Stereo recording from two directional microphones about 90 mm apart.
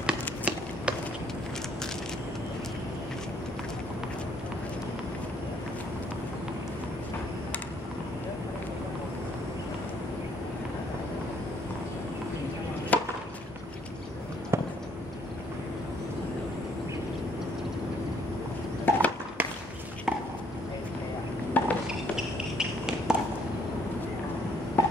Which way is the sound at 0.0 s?
10° right (ahead or behind).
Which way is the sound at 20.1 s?
5° right (ahead or behind).